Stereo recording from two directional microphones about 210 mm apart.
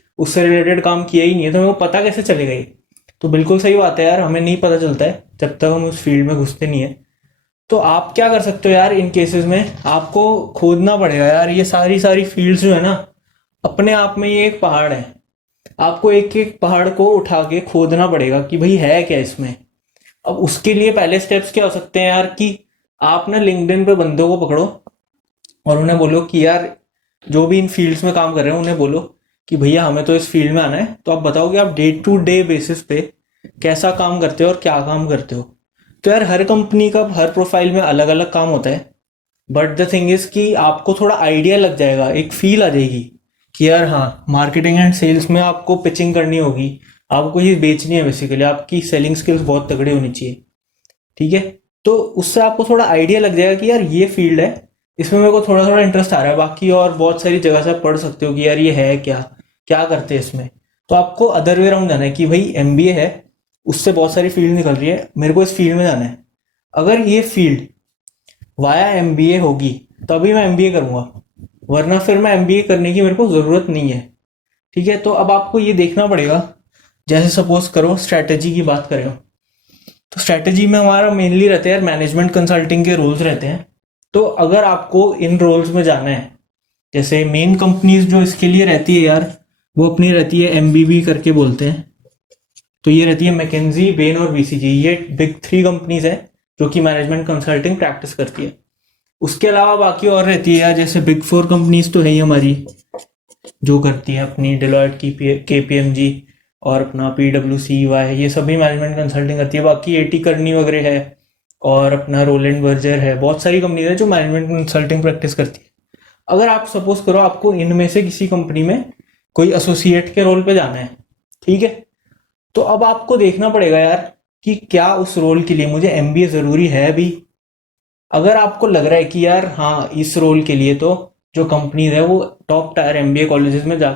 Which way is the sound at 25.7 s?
35° left (ahead or behind).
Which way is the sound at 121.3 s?
40° left (ahead or behind).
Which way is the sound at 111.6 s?
40° left (ahead or behind).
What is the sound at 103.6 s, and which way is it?
Speech, 40° left (ahead or behind).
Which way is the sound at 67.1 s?
35° left (ahead or behind).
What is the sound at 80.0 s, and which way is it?
Speech, 40° left (ahead or behind).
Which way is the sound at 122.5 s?
40° left (ahead or behind).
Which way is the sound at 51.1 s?
35° left (ahead or behind).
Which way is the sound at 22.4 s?
35° left (ahead or behind).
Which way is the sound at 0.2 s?
40° left (ahead or behind).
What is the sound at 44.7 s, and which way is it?
Speech, 40° left (ahead or behind).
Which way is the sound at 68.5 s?
40° left (ahead or behind).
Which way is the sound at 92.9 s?
40° left (ahead or behind).